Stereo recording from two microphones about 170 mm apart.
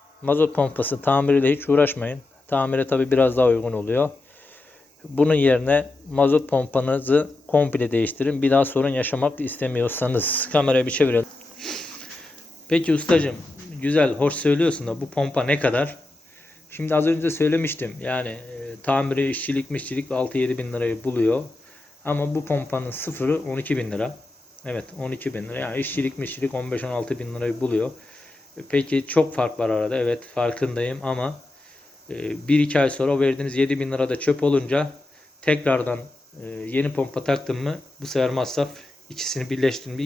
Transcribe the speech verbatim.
Mazot pompası tamiriyle hiç uğraşmayın. Tamire tabi biraz daha uygun oluyor. Bunun yerine mazot pompanızı komple değiştirin. Bir daha sorun yaşamak istemiyorsanız. Kamerayı bir çevirelim. Peki ustacığım, güzel, hoş söylüyorsun da bu pompa ne kadar? Şimdi az önce söylemiştim. Yani e, tamiri, işçilik, mişçilik altı yedi bin lirayı buluyor. Ama bu pompanın sıfırı on iki bin lira. Evet, on iki bin lira. Yani işçilik, mişçilik on beş on altı bin lirayı buluyor. Peki çok fark var arada. Evet, farkındayım ama bir iki ay sonra o verdiğiniz yedi bin lirada çöp olunca tekrardan yeni pompa taktım mı bu sefer masraf ikisini birleştirdim.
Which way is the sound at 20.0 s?
5° left (ahead or behind).